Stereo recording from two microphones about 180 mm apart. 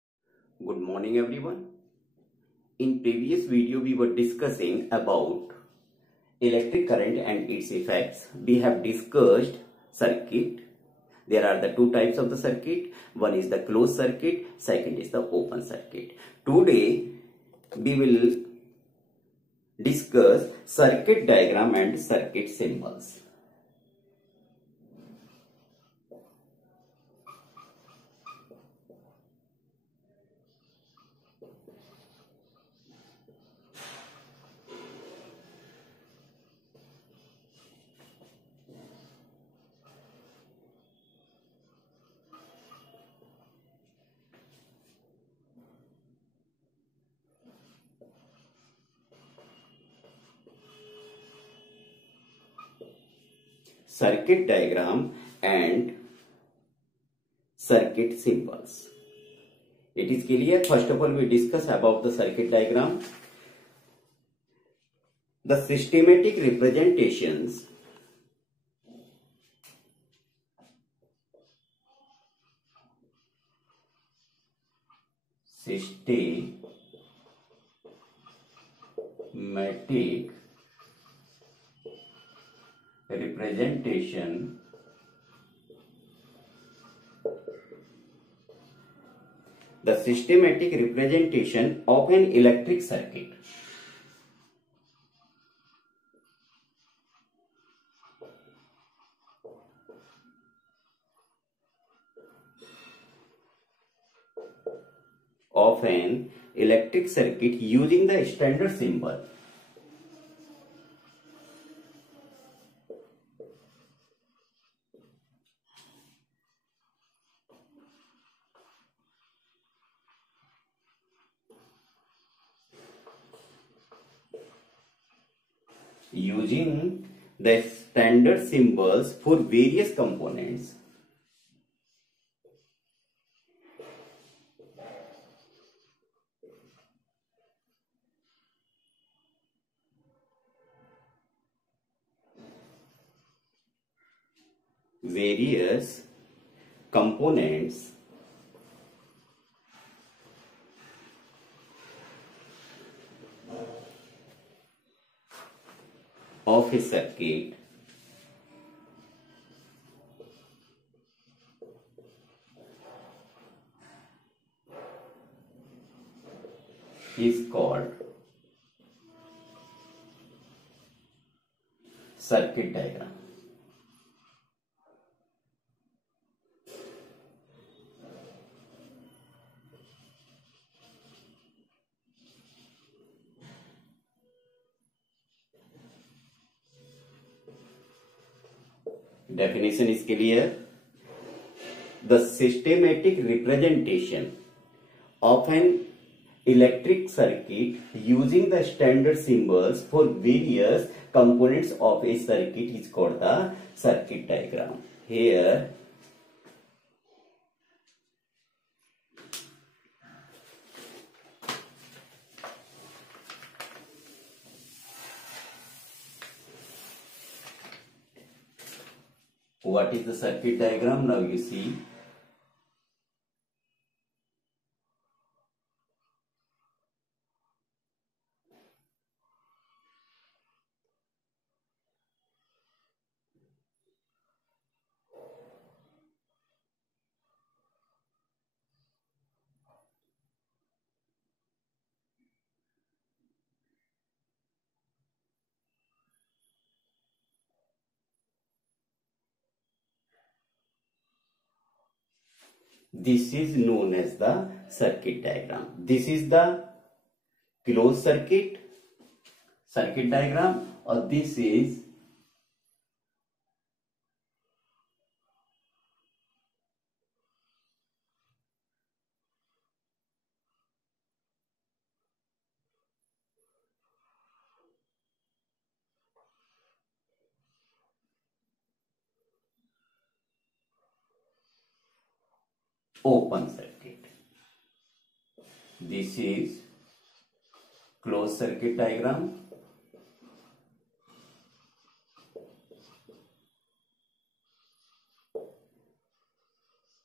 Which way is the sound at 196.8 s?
35° left (ahead or behind).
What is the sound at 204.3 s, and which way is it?
Speech, 40° left (ahead or behind).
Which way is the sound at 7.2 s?
25° left (ahead or behind).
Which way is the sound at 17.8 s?
15° left (ahead or behind).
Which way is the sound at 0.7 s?
10° left (ahead or behind).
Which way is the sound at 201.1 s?
35° left (ahead or behind).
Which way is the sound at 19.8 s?
20° left (ahead or behind).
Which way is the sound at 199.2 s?
35° left (ahead or behind).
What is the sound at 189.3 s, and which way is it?
Speech, 35° left (ahead or behind).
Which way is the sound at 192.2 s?
40° left (ahead or behind).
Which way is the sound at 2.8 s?
10° left (ahead or behind).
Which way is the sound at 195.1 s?
40° left (ahead or behind).